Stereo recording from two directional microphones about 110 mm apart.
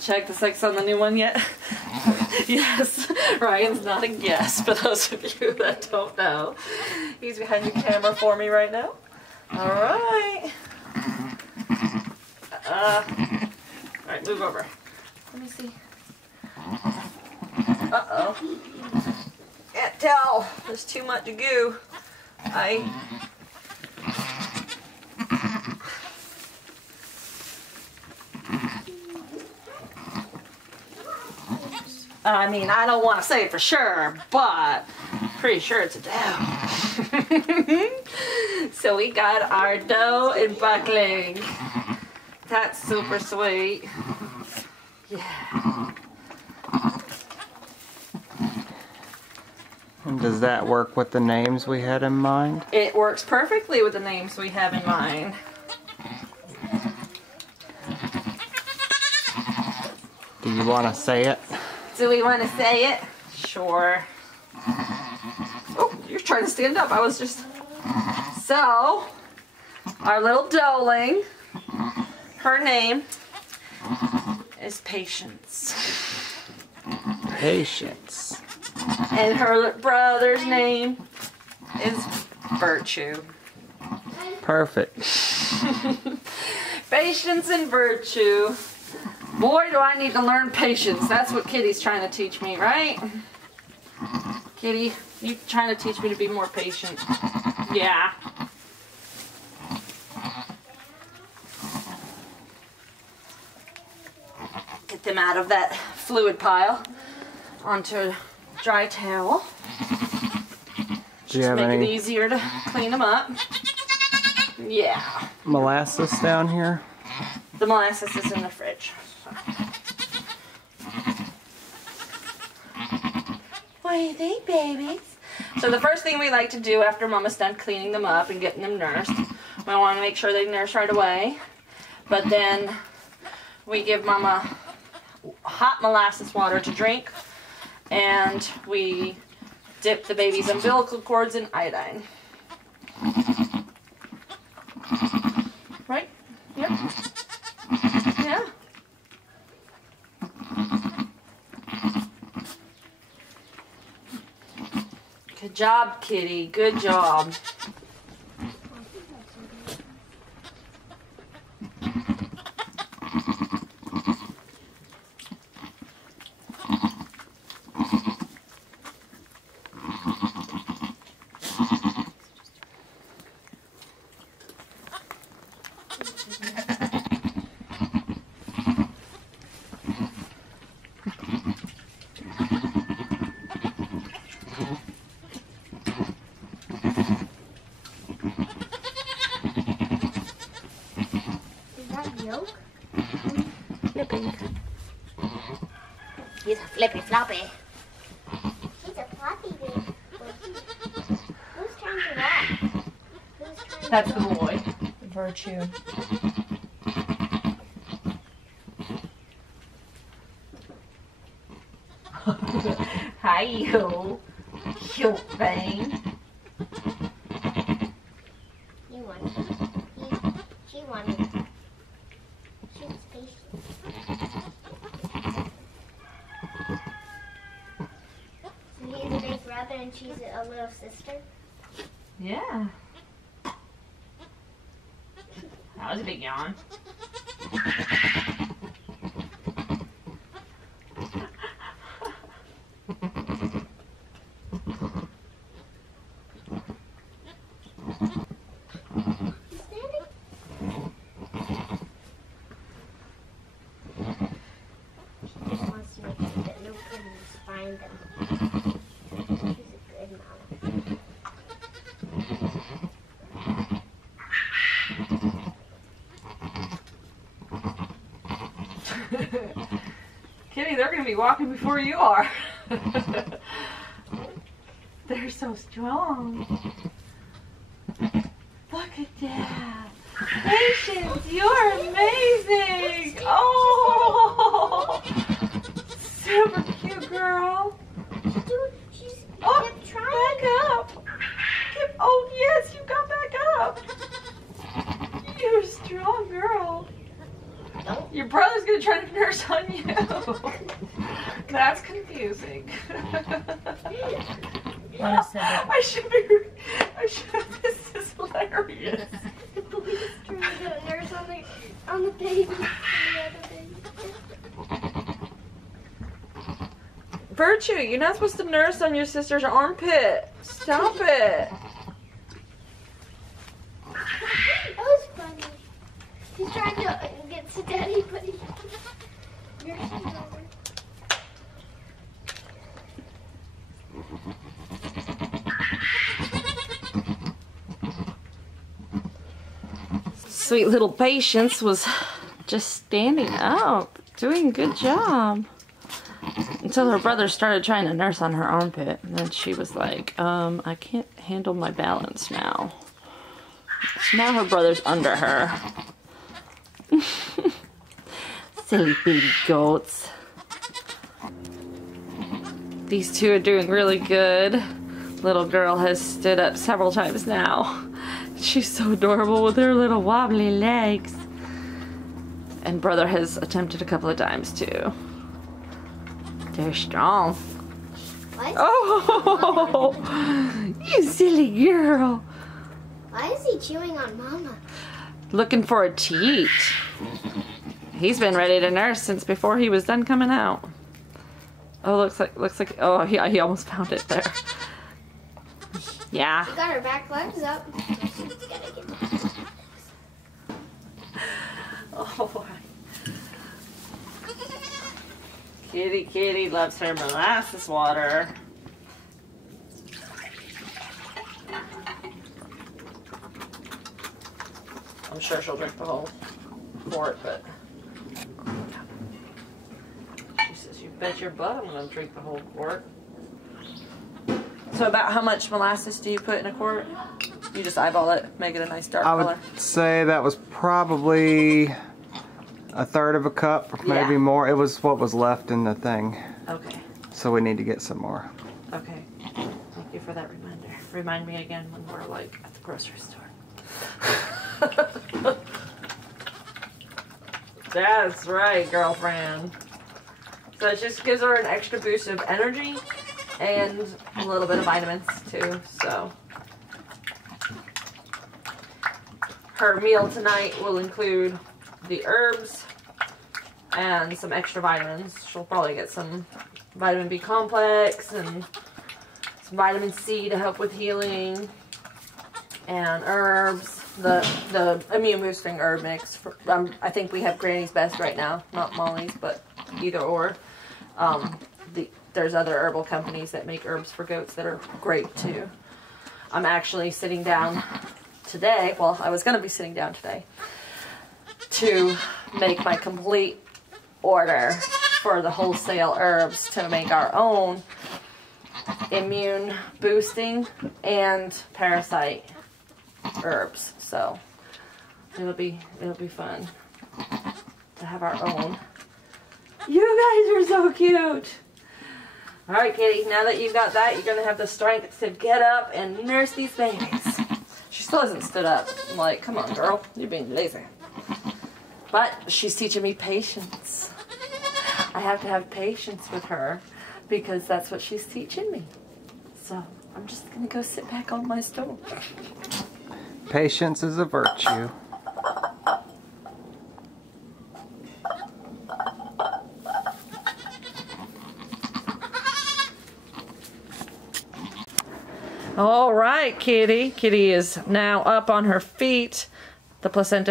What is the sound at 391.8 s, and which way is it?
Speech, 5° right (ahead or behind).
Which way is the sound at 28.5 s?
5° left (ahead or behind).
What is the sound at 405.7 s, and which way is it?
Speech, 15° left (ahead or behind).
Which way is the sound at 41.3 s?
5° left (ahead or behind).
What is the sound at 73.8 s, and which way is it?
Goat, 15° left (ahead or behind).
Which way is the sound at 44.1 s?
15° left (ahead or behind).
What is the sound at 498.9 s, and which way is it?
Speech, 15° left (ahead or behind).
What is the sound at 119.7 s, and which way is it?
Goat, 15° left (ahead or behind).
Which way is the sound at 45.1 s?
5° left (ahead or behind).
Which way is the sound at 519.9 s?
25° left (ahead or behind).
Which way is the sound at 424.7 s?
25° left (ahead or behind).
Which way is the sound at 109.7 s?
Centre (ahead or behind).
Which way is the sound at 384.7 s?
5° right (ahead or behind).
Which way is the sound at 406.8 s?
10° left (ahead or behind).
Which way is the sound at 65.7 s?
Centre (ahead or behind).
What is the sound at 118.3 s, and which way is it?
Speech, 10° left (ahead or behind).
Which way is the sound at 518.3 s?
20° left (ahead or behind).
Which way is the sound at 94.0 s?
5° left (ahead or behind).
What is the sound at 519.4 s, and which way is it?
Speech, 5° left (ahead or behind).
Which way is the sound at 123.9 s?
10° right (ahead or behind).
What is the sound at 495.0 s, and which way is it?
Speech, 15° left (ahead or behind).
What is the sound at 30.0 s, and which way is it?
Dog, 5° left (ahead or behind).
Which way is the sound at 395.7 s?
5° right (ahead or behind).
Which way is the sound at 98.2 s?
15° left (ahead or behind).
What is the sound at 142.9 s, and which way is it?
Neigh, 15° left (ahead or behind).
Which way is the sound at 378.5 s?
5° right (ahead or behind).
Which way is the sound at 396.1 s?
5° right (ahead or behind).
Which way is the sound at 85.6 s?
5° left (ahead or behind).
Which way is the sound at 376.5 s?
5° right (ahead or behind).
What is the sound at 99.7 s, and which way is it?
Pig, 10° left (ahead or behind).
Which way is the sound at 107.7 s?
5° right (ahead or behind).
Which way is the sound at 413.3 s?
5° left (ahead or behind).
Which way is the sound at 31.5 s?
5° left (ahead or behind).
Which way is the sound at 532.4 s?
5° right (ahead or behind).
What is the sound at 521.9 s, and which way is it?
A woman's voice, 20° left (ahead or behind).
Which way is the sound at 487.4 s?
5° right (ahead or behind).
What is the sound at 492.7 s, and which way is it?
Speech, 15° left (ahead or behind).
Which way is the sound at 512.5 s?
15° left (ahead or behind).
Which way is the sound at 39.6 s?
5° left (ahead or behind).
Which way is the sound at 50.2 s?
5° right (ahead or behind).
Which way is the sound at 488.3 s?
15° left (ahead or behind).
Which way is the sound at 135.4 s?
5° right (ahead or behind).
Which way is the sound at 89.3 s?
10° right (ahead or behind).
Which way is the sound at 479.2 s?
20° left (ahead or behind).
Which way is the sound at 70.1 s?
Centre (ahead or behind).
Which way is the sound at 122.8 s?
15° left (ahead or behind).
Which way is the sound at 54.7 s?
10° left (ahead or behind).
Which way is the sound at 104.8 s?
5° left (ahead or behind).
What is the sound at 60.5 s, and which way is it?
Speech, 10° left (ahead or behind).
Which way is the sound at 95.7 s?
Centre (ahead or behind).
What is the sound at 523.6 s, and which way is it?
Goat, 15° left (ahead or behind).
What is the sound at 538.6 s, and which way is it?
Clink, 45° left (ahead or behind).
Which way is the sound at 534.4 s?
5° right (ahead or behind).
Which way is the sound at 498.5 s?
10° right (ahead or behind).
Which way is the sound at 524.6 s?
15° left (ahead or behind).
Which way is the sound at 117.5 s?
Centre (ahead or behind).